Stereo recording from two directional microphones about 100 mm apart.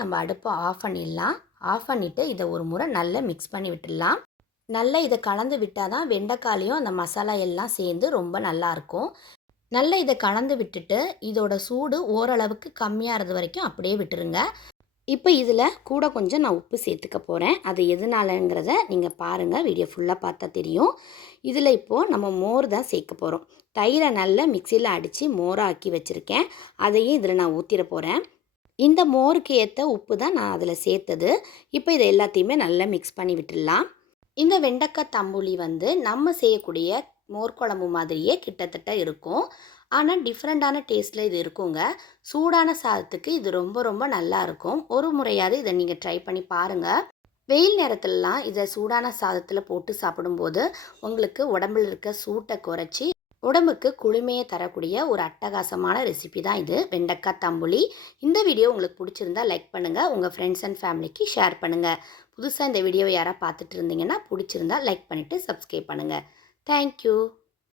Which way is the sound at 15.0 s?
75° left (ahead or behind).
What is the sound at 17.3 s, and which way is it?
Speech, 70° left (ahead or behind).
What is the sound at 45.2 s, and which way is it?
A woman's voice, 50° left (ahead or behind).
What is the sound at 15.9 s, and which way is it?
Speech, 55° left (ahead or behind).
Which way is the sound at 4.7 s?
60° left (ahead or behind).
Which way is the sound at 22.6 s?
70° left (ahead or behind).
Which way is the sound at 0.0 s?
45° left (ahead or behind).